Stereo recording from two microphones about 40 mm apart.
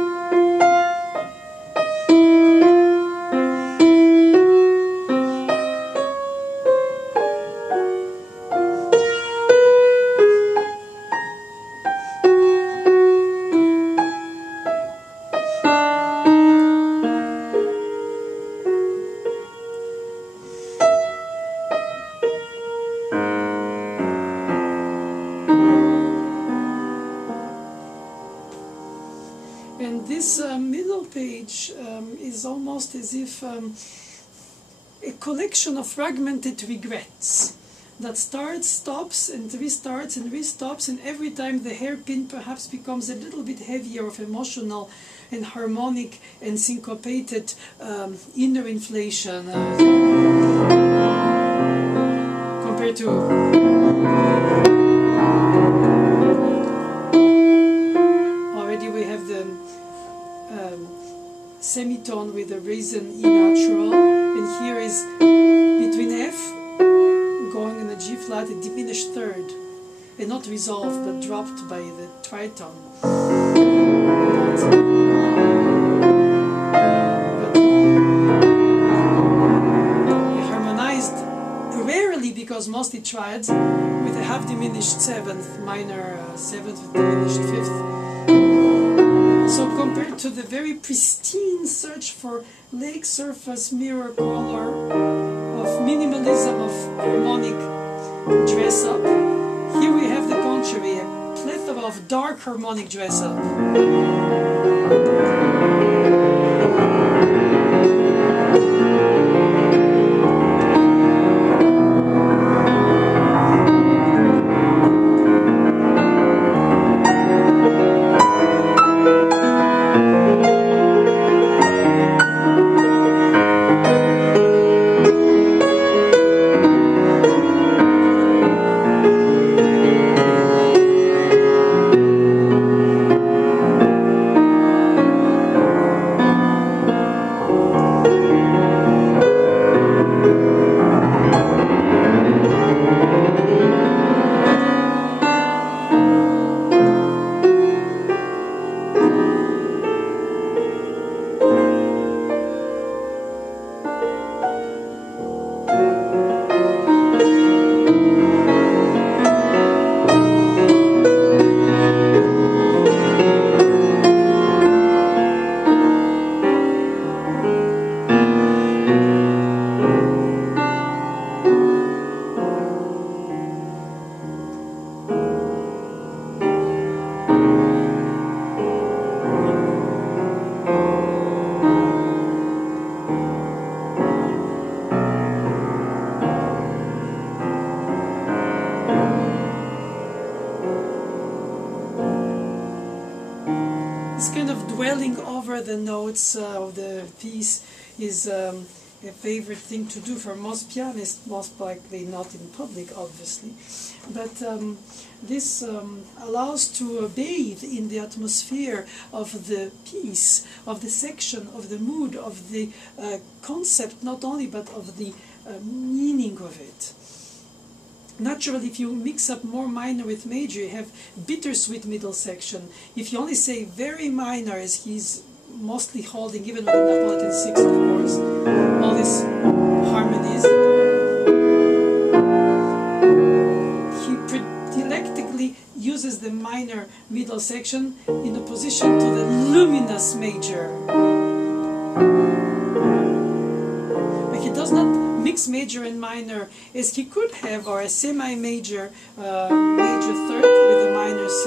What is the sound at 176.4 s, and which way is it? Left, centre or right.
Music, right.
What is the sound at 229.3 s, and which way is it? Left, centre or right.
Music, right.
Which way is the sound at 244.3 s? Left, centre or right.
Centre.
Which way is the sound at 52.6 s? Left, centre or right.
Centre.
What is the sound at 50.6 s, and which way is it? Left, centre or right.
Music, right.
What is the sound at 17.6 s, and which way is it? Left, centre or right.
Music, right.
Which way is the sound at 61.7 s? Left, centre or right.
Centre.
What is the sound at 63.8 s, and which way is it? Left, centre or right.
Music, right.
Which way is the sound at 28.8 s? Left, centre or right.
Right.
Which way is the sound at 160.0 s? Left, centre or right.
Right.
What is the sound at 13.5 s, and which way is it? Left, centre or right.
Music, right.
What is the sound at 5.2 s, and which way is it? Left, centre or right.
Music, right.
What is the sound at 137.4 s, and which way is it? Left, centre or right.
Music, right.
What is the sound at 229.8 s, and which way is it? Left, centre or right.
Music, centre.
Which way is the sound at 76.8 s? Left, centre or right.
Right.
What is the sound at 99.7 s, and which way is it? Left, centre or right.
Music, centre.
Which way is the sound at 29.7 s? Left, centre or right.
Centre.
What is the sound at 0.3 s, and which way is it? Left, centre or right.
Music, right.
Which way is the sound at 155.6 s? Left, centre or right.
Right.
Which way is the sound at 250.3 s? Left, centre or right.
Right.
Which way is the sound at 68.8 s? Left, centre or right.
Centre.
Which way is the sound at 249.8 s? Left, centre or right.
Centre.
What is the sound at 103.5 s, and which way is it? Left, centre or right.
Music, right.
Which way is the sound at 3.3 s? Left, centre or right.
Right.